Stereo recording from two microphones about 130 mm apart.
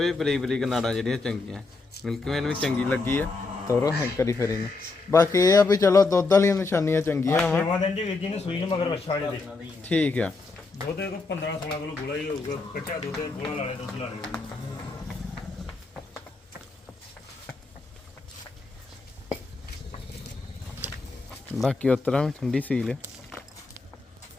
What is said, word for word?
ਇਹ ਬਰੀਕ ਬਰੀਕ ਨਾੜਾਂ ਜਿਹੜੀਆਂ ਚੰਗੀਆਂ ਮਿਲਕਮੈਨ ਵੀ ਚੰਗੀ ਲੱਗੀ ਆ ਤੋਰੋ ਕਰੀ ਫਿਰ ਇਹਨੂੰ ਬਾਕੀ ਇਹ ਆ ਵੀ ਚਲੋ ਦੁੱਧ ਵਾਲੀਆਂ ਨਿਸ਼ਾਨੀਆਂ ਚੰਗੀਆਂ ਵਾ ਛੇਵਾਂ ਦਿਨ ਜੀ ਵੀਰ ਜੀ ਨੇ ਸੂਈ ਨੂੰ ਮਗਰ ਵੱਛਾ ਜੇ ਦੇ ਠੀਕ ਆ ਦੁੱਧ ਦੇ ਪੰਦਰਾਂ ਸੋਲਾਂ ਕਿਲੋ ਗੋਲਾ ਹੀ ਹੋਊਗਾ ਕੱਚਾ ਦੁੱਧ ਗੋਲਾ ਲਾਲੇ ਦੁੱਧ ਲਾਲੇ ਬਾਕੀ ਉਤਰਾ ਵੀ ਠੰਡੀ ਸੀਲ ਹੈ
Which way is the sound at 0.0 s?
5° left (ahead or behind).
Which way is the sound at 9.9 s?
10° left (ahead or behind).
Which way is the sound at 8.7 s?
35° left (ahead or behind).